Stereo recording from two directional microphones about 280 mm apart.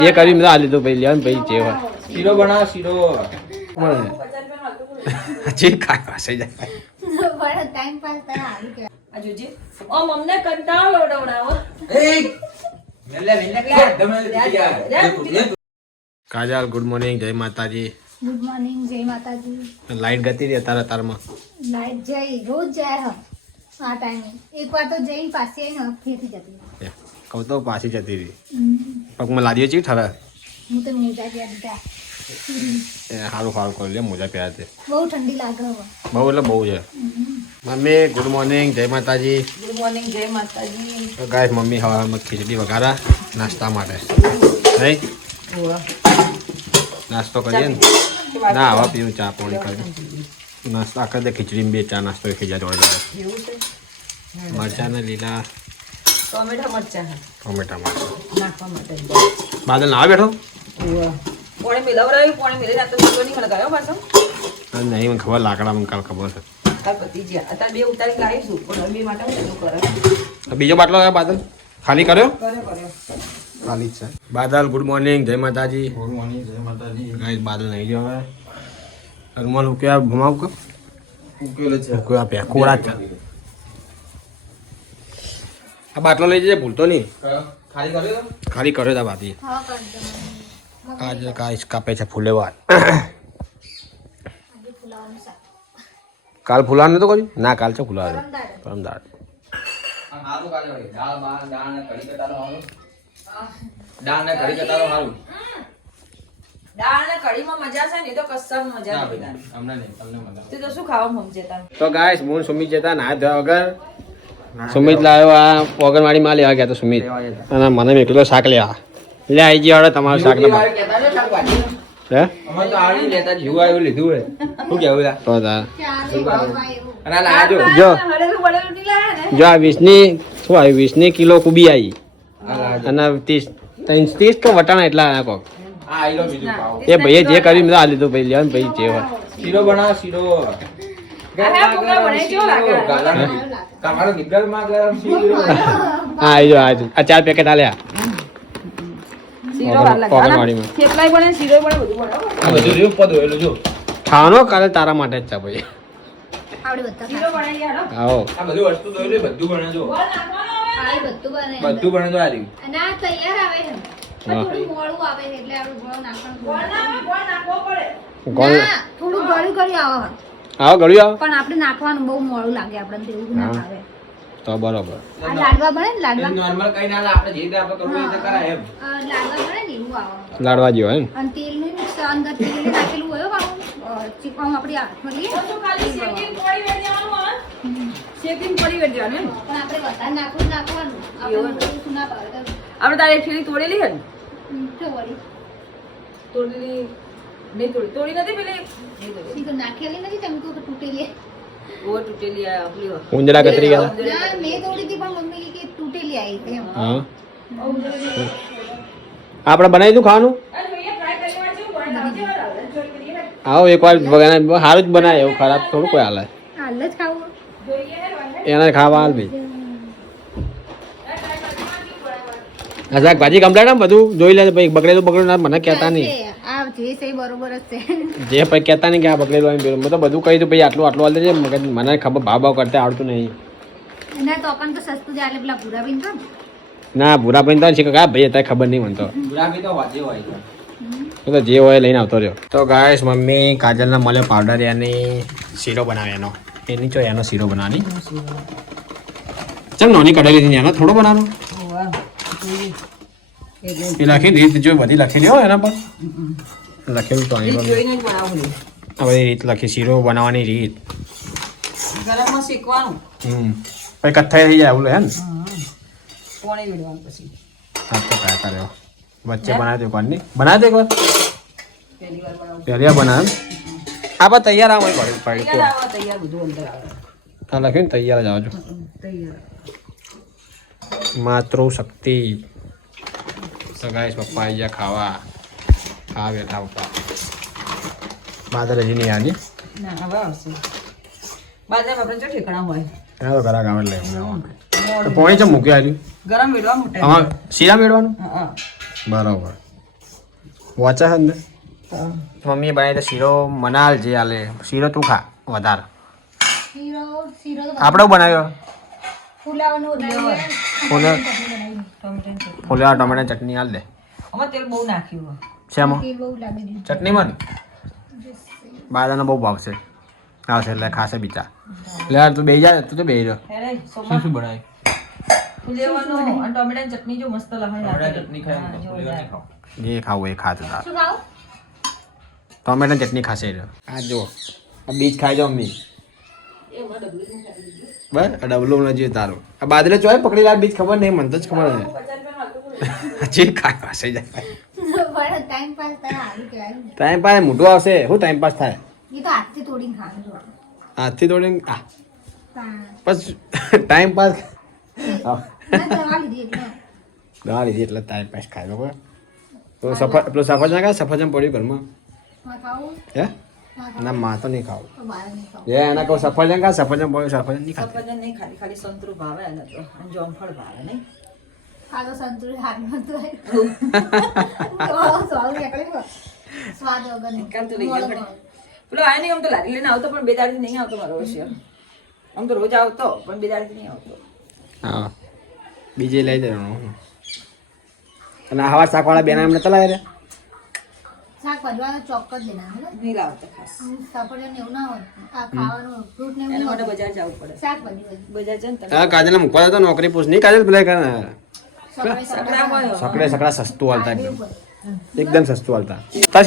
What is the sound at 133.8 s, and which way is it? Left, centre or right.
Speech, centre.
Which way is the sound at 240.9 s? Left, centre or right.
Centre.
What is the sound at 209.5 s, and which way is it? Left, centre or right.
A man's voice, centre.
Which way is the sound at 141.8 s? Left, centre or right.
Centre.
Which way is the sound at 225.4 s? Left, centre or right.
Centre.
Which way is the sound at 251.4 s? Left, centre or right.
Right.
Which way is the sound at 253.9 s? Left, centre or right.
Centre.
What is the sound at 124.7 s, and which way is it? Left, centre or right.
Speech, centre.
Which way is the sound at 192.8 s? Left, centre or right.
Centre.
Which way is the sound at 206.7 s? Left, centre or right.
Centre.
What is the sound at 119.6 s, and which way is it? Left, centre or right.
Speech, centre.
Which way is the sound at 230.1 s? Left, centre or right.
Centre.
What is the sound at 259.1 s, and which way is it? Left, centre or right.
Speech, centre.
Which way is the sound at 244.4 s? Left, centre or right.
Centre.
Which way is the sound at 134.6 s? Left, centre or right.
Centre.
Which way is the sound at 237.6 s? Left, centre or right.
Centre.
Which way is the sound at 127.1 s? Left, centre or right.
Centre.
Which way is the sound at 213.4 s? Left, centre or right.
Centre.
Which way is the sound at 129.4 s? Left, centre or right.
Centre.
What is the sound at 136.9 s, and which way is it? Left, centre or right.
Speech, centre.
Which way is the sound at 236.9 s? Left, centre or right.
Centre.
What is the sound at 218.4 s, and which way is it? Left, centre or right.
Speech, centre.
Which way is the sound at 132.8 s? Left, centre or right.
Centre.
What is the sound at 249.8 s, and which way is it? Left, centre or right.
Speech, centre.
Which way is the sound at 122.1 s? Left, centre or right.
Centre.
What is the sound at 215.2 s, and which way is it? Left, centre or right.
A woman's voice, centre.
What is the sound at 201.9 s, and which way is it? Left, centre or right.
A man's voice, centre.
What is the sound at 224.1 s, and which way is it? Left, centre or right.
A man's voice, right.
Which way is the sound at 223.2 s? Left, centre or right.
Centre.